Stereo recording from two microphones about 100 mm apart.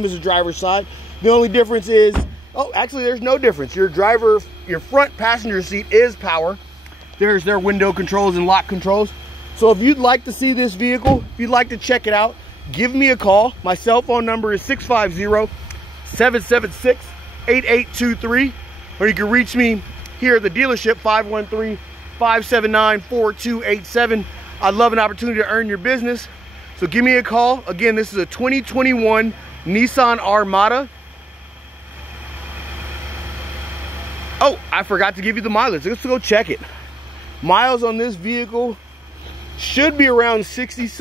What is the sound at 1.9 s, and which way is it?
Speech, 50° left (ahead or behind).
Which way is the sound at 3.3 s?
30° left (ahead or behind).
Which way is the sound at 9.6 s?
65° left (ahead or behind).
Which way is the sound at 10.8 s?
40° left (ahead or behind).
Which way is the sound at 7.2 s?
15° right (ahead or behind).